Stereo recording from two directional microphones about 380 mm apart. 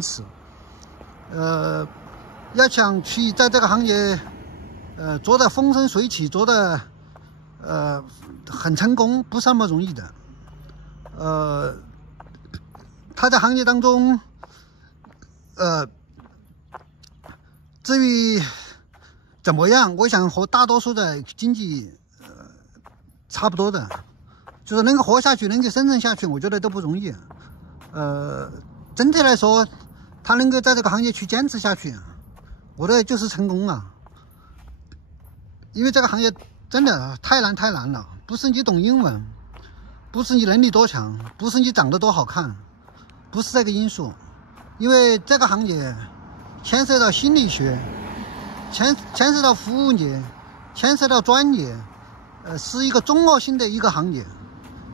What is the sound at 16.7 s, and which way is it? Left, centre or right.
Biting, centre.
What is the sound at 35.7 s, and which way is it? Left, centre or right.
Speech, centre.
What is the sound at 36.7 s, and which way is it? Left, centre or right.
Speech, centre.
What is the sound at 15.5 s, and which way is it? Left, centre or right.
Speech, centre.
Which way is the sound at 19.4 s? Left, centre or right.
Centre.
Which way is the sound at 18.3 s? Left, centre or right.
Centre.